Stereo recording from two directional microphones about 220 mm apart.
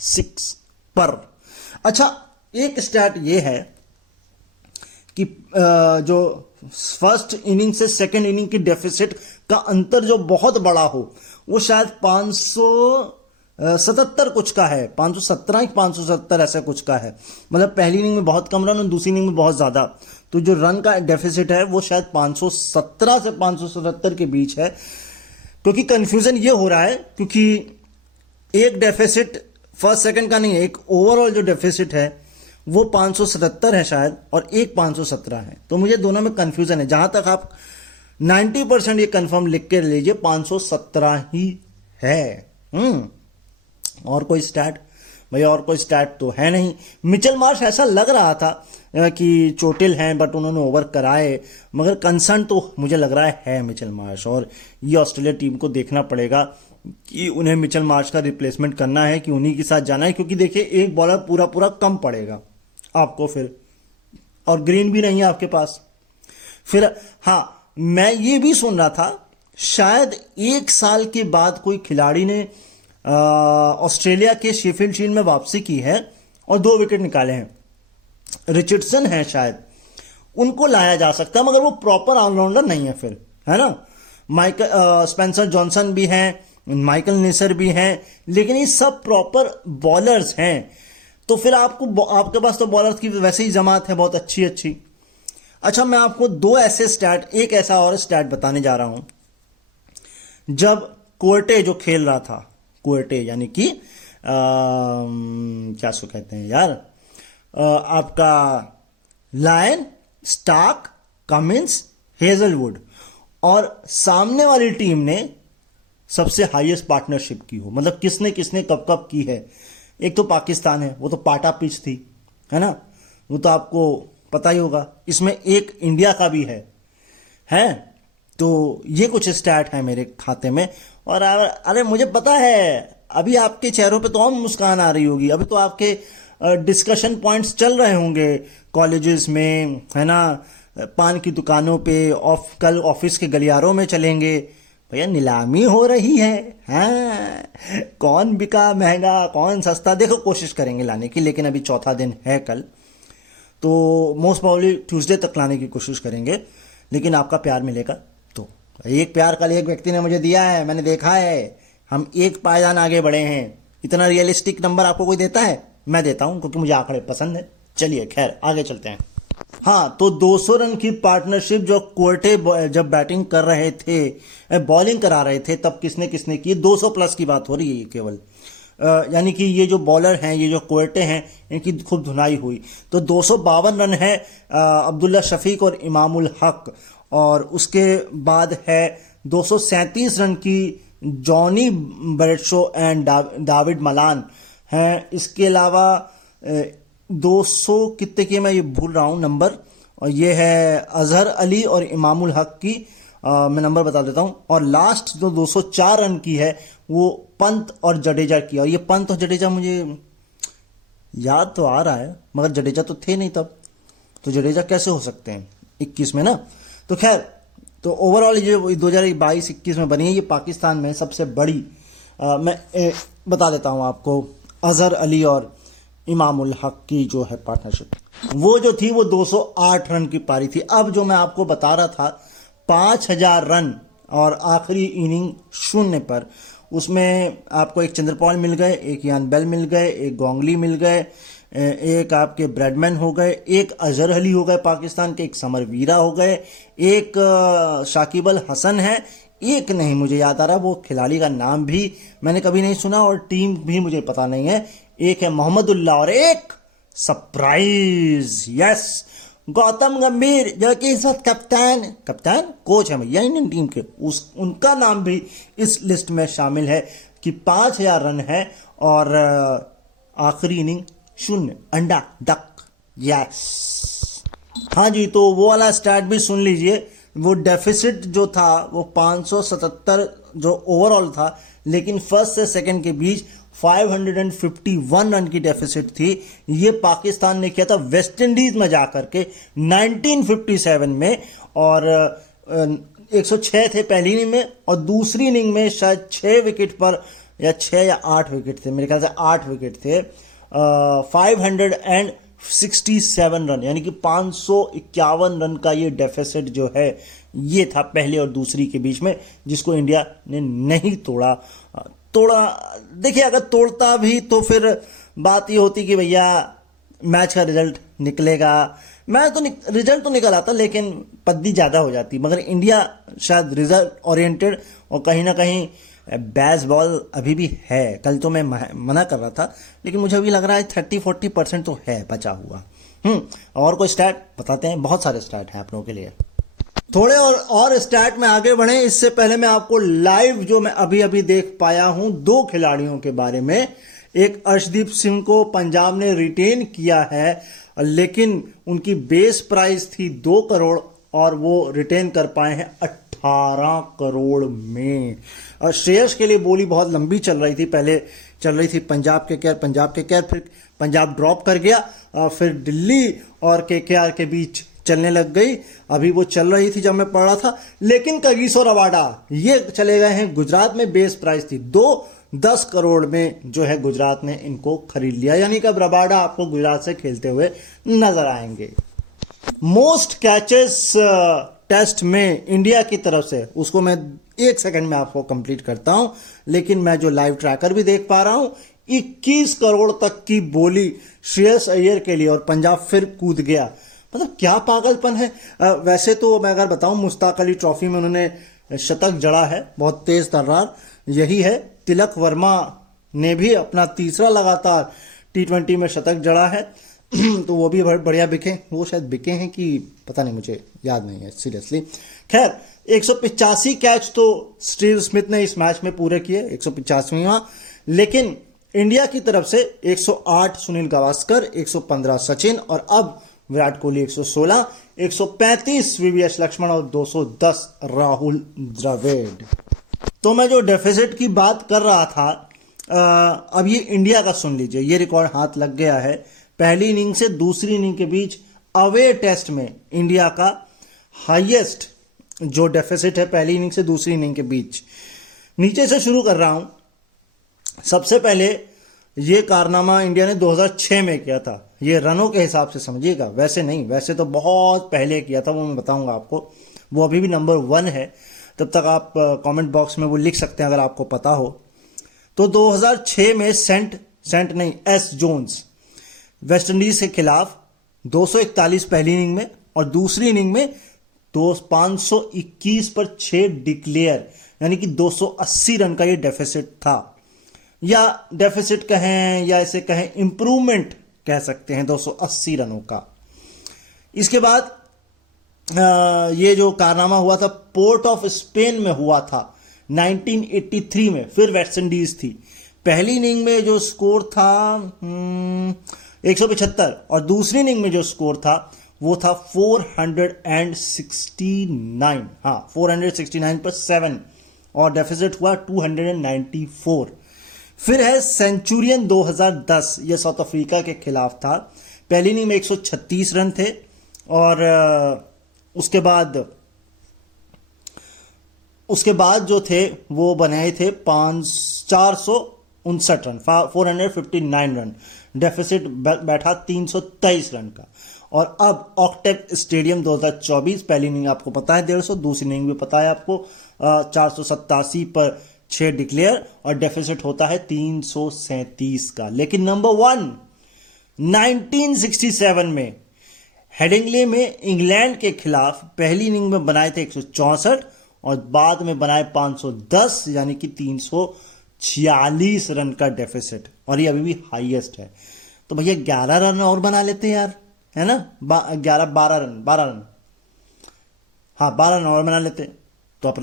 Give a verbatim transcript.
Six पर। अच्छा, एक स्टैट ये है कि जो फर्स्ट इनिंग से सेकेंड इनिंग की डेफिसिट का अंतर जो बहुत बड़ा हो, वो शायद पाँच सौ सतहत्तर कुछ का है, पाँच सौ सत्रह पाँच सौ सत्तर ऐसा कुछ का है। मतलब पहली इनिंग में बहुत कम रन और दूसरी इनिंग में बहुत ज्यादा, तो जो रन का डेफिसिट है वो शायद पाँच सौ सत्रह से पाँच सौ सतहत्तर के बीच है। क्योंकि कंफ्यूजन ये हो रहा है क्योंकि एक डेफिसिट फर्स्ट सेकंड का नहीं है, एक ओवरऑल जो डेफिसिट है वो पाँच सौ सतहत्तर है शायद, और एक पाँच सौ सत्रह है। तो मुझे दोनों में कंफ्यूजन है। जहां तक आप नब्बे परसेंट ये कंफर्म लिख के लीजिए पाँच सौ सत्रह ही है। हम्म और कोई स्टैट भाई, और कोई स्टैट तो है नहीं। मिचेल मार्श ऐसा लग रहा था कि चोटिल हैं बट उन्होंने ओवर कराए, मगर कंसर्न तो मुझे लग रहा है, है मिचेल मार्श। और ये ऑस्ट्रेलिया टीम को देखना पड़ेगा कि उन्हें मिचेल मार्श का रिप्लेसमेंट करना है कि उन्हीं के साथ जाना है, क्योंकि देखिए एक बॉलर पूरा पूरा कम पड़ेगा आपको फिर, और ग्रीन भी नहीं है आपके पास फिर। हाँ, मैं ये भी सुन रहा था शायद एक साल के बाद कोई खिलाड़ी ने ऑस्ट्रेलिया के शेफील्ड शील्ड में वापसी की है और दो विकेट निकाले हैं। रिचर्डसन है शायद, उनको लाया जा सकता है, मगर वो प्रॉपर ऑलराउंडर नहीं है फिर, है ना। माइकल स्पेंसर जॉनसन भी हैं, माइकल नेसर भी हैं, लेकिन ये सब प्रॉपर बॉलर्स हैं। तो फिर आपको आपके पास तो बॉलर्स की वैसे ही जमात है बहुत अच्छी अच्छी। अच्छा, मैं आपको दो ऐसे स्टैट, एक ऐसा और स्टैट बताने जा रहा हूं। जब कोर्टे जो खेल रहा था, कोर्टे यानी कि क्या सो कहते हैं यार, आ, आपका लायन, स्टार्क, कमिंस, हेजलवुड, और सामने वाली टीम ने सबसे हाईएस्ट पार्टनरशिप की हो, मतलब किसने किसने कब कब की है। एक तो पाकिस्तान है, वो तो पाटा पिच थी, है ना, वो तो आपको पता ही होगा। इसमें एक इंडिया का भी है है तो ये कुछ स्टैट है मेरे खाते में। और अरे मुझे पता है अभी आपके चेहरों पे तो और मुस्कान आ रही होगी, अभी तो आपके डिस्कशन पॉइंट्स चल रहे होंगे कॉलेजेस में, है ना, पान की दुकानों पे, ऑफ कल ऑफिस के गलियारों में चलेंगे। भैया नीलामी हो रही है, हाँ, कौन बिका महंगा कौन सस्ता, देखो कोशिश करेंगे लाने की, लेकिन अभी चौथा दिन है कल, तो मोस्ट प्रोबेबली ट्यूसडे तक लाने की कोशिश करेंगे, लेकिन आपका प्यार मिलेगा तो। एक प्यार कल एक व्यक्ति ने मुझे दिया है, मैंने देखा है, हम एक पायदान आगे बढ़े हैं। इतना रियलिस्टिक नंबर आपको कोई देता है? मैं देता हूं क्योंकि मुझे आंकड़े पसंद है। चलिए खैर आगे चलते हैं। हाँ, तो दो सौ रन की पार्टनरशिप जो कोर्टे जब बैटिंग कर रहे थे, बॉलिंग करा रहे थे, तब किसने किसने की? दो सौ प्लस की बात हो रही है केवल, यानी कि ये जो बॉलर हैं, ये जो कोर्टे हैं, इनकी खूब धुनाई हुई। तो दो सौ बावन रन है अब्दुल्ला शफीक और इमामुल हक, और उसके बाद है दो सौ सैंतीस रन की जॉनी ब्रेडशो एंड दाविड मलान हैं। इसके अलावा दो सौ कितने की, मैं ये भूल रहा हूँ नंबर, और ये है अजहर अली और इमामुल हक की, आ, मैं नंबर बता देता हूँ। और लास्ट जो दो सौ चार रन की है वो पंत और जडेजा की, और ये पंत और जडेजा मुझे याद तो आ रहा है, मगर जडेजा तो थे नहीं तब, तो जडेजा कैसे हो सकते हैं इक्कीस में ना। तो खैर, तो ओवरऑल ये दो हज़ार बाईस इक्कीस में बनी है, ये पाकिस्तान में सबसे बड़ी, आ, मैं ए, बता देता हूँ आपको, अजहर अली और इमामुल हक की जो है पार्टनरशिप, वो जो थी वो दो सौ आठ रन की पारी थी। अब जो मैं आपको बता रहा था पाँच हज़ार रन और आखिरी इनिंग शून्य पर, उसमें आपको एक चंद्रपॉल मिल गए, एक यान बेल मिल गए, एक गोंगली मिल गए, एक आपके ब्रैडमैन हो गए, एक अजहर अली हो गए पाकिस्तान के, एक समर वीरा हो गए, एक शाकिब अल हसन है, एक नहीं मुझे याद आ रहा, वो खिलाड़ी का नाम भी मैंने कभी नहीं सुना और टीम भी मुझे पता नहीं है, एक है मोहम्मदुल्लाह, और एक सरप्राइज, यस, गौतम गंभीर, जो कि इस वक्त कप्तान कप्तान कोच है भैया इंडियन टीम के, उस उनका नाम भी इस लिस्ट में शामिल है कि पांच हजार रन है और आखिरी इनिंग शून्य, अंडा डक, यस। हाँ जी, तो वो वाला स्टैट भी सुन लीजिए। वो डेफिसिट जो था वो पाँच सौ सतहत्तर जो ओवरऑल था, लेकिन फर्स्ट से सेकंड के बीच पाँच सौ इक्यावन रन की डेफिसिट थी। ये पाकिस्तान ने किया था वेस्ट इंडीज में जाकर के उन्नीस सौ सत्तावन में, और एक सौ छह थे पहली इनिंग में, और दूसरी इनिंग में शायद छह विकेट पर या छह या आठ विकेट थे, मेरे ख्याल से आठ विकेट थे, five hundred and sixty seven run, यानी कि पाँच सौ इक्यावन रन का ये डेफिसिट जो है ये था पहले और दूसरी के बीच में, जिसको इंडिया ने नहीं तोड़ा। तोड़ा देखिए, अगर तोड़ता भी तो फिर बात ये होती कि भैया मैच का रिजल्ट निकलेगा, मैच तो रिजल्ट तो निकल आता लेकिन पद्दी ज़्यादा हो जाती। मगर इंडिया शायद रिजल्ट ओरिएंटेड और कहीं ना कहीं बैस बॉल अभी भी है। कल तो मैं मना कर रहा था लेकिन मुझे अभी लग रहा है थर्टी फोर्टी परसेंट तो है बचा हुआ। हम्म और कोई स्टैट बताते हैं, बहुत सारे स्टैट हैं आप लोगों के लिए। थोड़े और और स्टैट में आगे बढ़े इससे पहले मैं आपको लाइव जो मैं अभी अभी देख पाया हूं दो खिलाड़ियों के बारे में। एक अर्शदीप सिंह को पंजाब ने रिटेन किया है लेकिन उनकी बेस प्राइस थी दो करोड़ और वो रिटेन कर पाए हैं अठारह करोड़ में। और श्रेयस के लिए बोली बहुत लंबी चल रही थी, पहले चल रही थी पंजाब के केयर पंजाब के केयर फिर पंजाब ड्रॉप कर गया, फिर दिल्ली और केकेआर के बीच चलने लग गई। अभी वो चल रही थी जब मैं पढ़ रहा था, लेकिन कगिसो रबाडा ये चले गए हैं गुजरात में। बेस प्राइस थी दो दस करोड़ में जो है गुजरात ने इनको खरीद लिया, यानी कि अब रबाडा आपको गुजरात से खेलते हुए नजर आएंगे। मोस्ट कैचेस टेस्ट में इंडिया की तरफ से, उसको मैं एक सेकंड में आपको कंप्लीट करता हूं, लेकिन मैं जो लाइव ट्रैकर भी देख पा रहा हूं इक्कीस करोड़ तक की बोली श्रेयस अय्यर के लिए और पंजाब फिर कूद गया। मतलब क्या पागलपन है। आ, वैसे तो मैं अगर बताऊं मुश्ताक अली ट्रॉफी में उन्होंने शतक जड़ा है, बहुत तेज तर्रार यही है। तिलक वर्मा ने भी अपना तीसरा लगातार टी ट्वेंटी में शतक जड़ा है तो वो भी बढ़िया बिके, वो शायद बिके हैं कि पता नहीं, मुझे याद नहीं है सीरियसली। खैर एक सौ पिचासी कैच तो स्टीव स्मिथ ने इस मैच में पूरे किए, एक सौ पिचासीवां। लेकिन इंडिया की तरफ से एक सौ आठ सुनील गावस्कर, एक सौ पंद्रह सचिन और अब विराट कोहली एक सौ सोलह, एक सौ पैंतीस वीवीएस लक्ष्मण और दो सौ दस राहुल द्रविड़। तो मैं जो डेफिसिट की बात कर रहा था, आ, अब ये इंडिया का सुन लीजिए, ये रिकॉर्ड हाथ लग गया है। पहली इनिंग से दूसरी इनिंग के बीच अवे टेस्ट में इंडिया का हाईएस्ट जो डेफिसिट है पहली इनिंग से दूसरी इनिंग के बीच। नीचे से शुरू कर रहा हूं। सबसे पहले ये कारनामा इंडिया ने दो हज़ार छह में किया था, ये रनों के हिसाब से समझिएगा, वैसे नहीं, वैसे तो बहुत पहले किया था, वो मैं बताऊंगा आपको। वो अभी भी नंबर वन है, तब तक आप कमेंट बॉक्स में वो लिख सकते हैं अगर आपको पता हो। तो दो हज़ार छह में सेंट सेंट नहीं एस जोन्स वेस्ट इंडीज के खिलाफ दो सौ इकतालीस पहली इनिंग में और दूसरी इनिंग में दो पाँच सौ इक्कीस पर छह डिक्लेयर, यानी कि दो सौ अस्सी रन का ये डेफिसिट था, या डेफिसिट कहें या इसे कहें इंप्रूवमेंट कह सकते हैं, दो सौ अस्सी रनों का। इसके बाद आ, ये जो कारनामा हुआ था पोर्ट ऑफ स्पेन में हुआ था नाइनटीन एटी थ्री में, फिर वेस्ट इंडीज थी। पहली इनिंग में जो स्कोर था एक सौ पचहत्तर और दूसरी इनिंग में जो स्कोर था वो था फोर हंड्रेड सिक्सटी नाइन, हाँ फोर हंड्रेड सिक्सटी नाइन पर सेवन और डेफिसिट हुआ टू हंड्रेड नाइंटी फोर। फिर है सेंचुरियन दो हज़ार दस, ये साउथ अफ्रीका के खिलाफ था। पहली इनिंग में एक सौ छत्तीस रन थे और उसके बाद उसके बाद जो थे वो बनाए थे पांच चार सौ उनसठ run, four hundred fifty nine run. Deficit बैठा तीन सौ तेईस रन का। और अब ऑक्टेक स्टेडियम दो हज़ार चौबीस, पहली इनिंग आपको पता है डेढ़ सौ, दूसरी इनिंग भी पता है आपको चार सौ सत्तासी पर छह डिक्लेयर और डेफिसिट होता है तीन सौ सैंतीस का। लेकिन number one nineteen sixty seven में हेडिंगले में इंग्लैंड के खिलाफ पहली इनिंग में बनाए थे एक सौ चौसठ और बाद में बनाए पाँच सौ दस, यानी कि तीन सौ छियालीस रन का डेफिसिट, और ये अभी भी हाईएस्ट है। तो भैया ग्यारह रन और बना लेते यार, है ना, ग्यारह बारह रन बारह रन हाँ बारह रन और बना लेते तो अपना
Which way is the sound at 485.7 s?
40° left (ahead or behind).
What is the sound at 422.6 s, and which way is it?
A man's voice, 45° left (ahead or behind).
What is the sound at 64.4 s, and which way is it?
Speech, 50° left (ahead or behind).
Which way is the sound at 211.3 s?
50° left (ahead or behind).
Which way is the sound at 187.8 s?
50° left (ahead or behind).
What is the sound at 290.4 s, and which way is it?
A man's voice, 45° left (ahead or behind).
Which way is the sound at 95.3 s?
50° left (ahead or behind).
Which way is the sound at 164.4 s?
50° left (ahead or behind).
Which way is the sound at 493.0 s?
45° left (ahead or behind).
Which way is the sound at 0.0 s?
40° left (ahead or behind).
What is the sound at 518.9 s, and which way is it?
A man's voice, 40° left (ahead or behind).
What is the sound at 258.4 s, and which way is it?
A man's voice, 50° left (ahead or behind).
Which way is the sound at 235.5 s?
45° left (ahead or behind).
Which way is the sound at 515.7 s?
45° left (ahead or behind).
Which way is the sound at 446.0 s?
40° left (ahead or behind).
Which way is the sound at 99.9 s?
50° left (ahead or behind).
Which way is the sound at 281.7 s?
40° left (ahead or behind).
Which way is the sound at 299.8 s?
45° left (ahead or behind).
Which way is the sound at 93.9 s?
40° left (ahead or behind).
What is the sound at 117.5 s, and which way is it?
Speech, 45° left (ahead or behind).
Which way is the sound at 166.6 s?
35° left (ahead or behind).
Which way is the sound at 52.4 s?
35° left (ahead or behind).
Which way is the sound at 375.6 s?
40° left (ahead or behind).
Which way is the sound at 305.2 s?
25° left (ahead or behind).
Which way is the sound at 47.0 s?
40° left (ahead or behind).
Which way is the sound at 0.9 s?
45° left (ahead or behind).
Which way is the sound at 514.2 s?
40° left (ahead or behind).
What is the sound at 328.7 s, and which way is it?
Speech, 50° left (ahead or behind).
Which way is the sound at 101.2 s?
45° left (ahead or behind).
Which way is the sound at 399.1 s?
40° left (ahead or behind).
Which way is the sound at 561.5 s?
35° left (ahead or behind).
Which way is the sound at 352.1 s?
45° left (ahead or behind).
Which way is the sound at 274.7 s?
40° left (ahead or behind).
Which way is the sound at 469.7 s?
45° left (ahead or behind).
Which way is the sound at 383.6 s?
55° left (ahead or behind).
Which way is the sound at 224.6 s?
35° left (ahead or behind).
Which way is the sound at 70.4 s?
50° left (ahead or behind).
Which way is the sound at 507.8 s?
45° left (ahead or behind).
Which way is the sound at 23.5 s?
30° left (ahead or behind).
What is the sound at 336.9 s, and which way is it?
Speech, 45° left (ahead or behind).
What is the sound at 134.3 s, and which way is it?
Speech, 35° left (ahead or behind).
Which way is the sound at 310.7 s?
45° left (ahead or behind).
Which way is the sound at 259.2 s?
35° left (ahead or behind).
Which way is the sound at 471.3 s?
40° left (ahead or behind).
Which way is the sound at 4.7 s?
45° left (ahead or behind).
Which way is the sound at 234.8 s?
30° left (ahead or behind).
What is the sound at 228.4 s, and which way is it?
A man's voice, 40° left (ahead or behind).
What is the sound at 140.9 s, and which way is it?
A man's voice, 40° left (ahead or behind).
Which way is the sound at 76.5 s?
40° left (ahead or behind).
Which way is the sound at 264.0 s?
35° left (ahead or behind).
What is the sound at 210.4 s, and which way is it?
Tick-tock, 45° left (ahead or behind).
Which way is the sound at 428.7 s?
30° left (ahead or behind).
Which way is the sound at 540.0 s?
30° left (ahead or behind).